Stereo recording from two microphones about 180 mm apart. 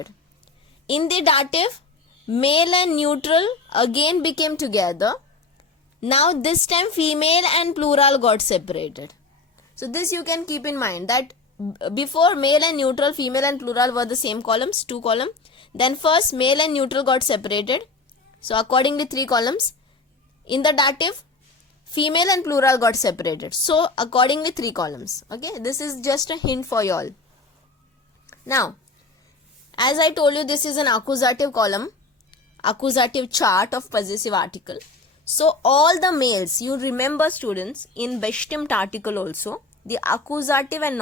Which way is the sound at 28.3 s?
15° left (ahead or behind).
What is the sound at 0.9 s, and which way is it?
A woman's voice, 30° left (ahead or behind).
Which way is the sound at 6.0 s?
35° left (ahead or behind).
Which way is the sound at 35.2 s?
35° left (ahead or behind).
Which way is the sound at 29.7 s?
25° left (ahead or behind).